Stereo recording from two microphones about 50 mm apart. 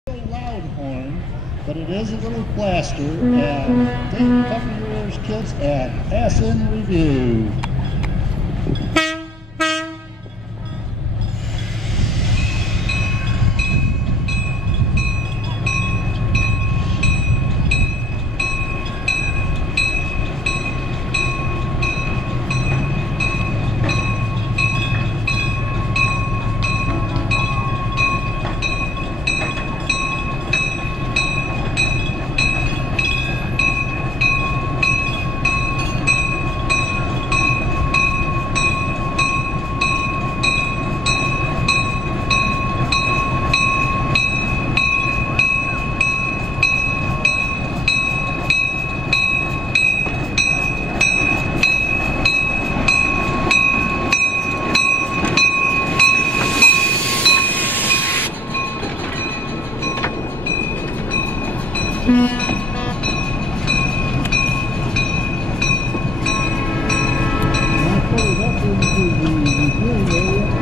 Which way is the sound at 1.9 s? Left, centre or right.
Centre.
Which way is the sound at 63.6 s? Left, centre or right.
Centre.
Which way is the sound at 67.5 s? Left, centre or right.
Centre.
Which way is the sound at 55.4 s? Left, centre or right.
Centre.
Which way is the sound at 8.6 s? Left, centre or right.
Centre.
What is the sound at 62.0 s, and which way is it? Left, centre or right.
Train, left.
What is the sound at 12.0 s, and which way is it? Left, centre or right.
Train, centre.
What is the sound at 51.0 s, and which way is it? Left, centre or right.
Train, centre.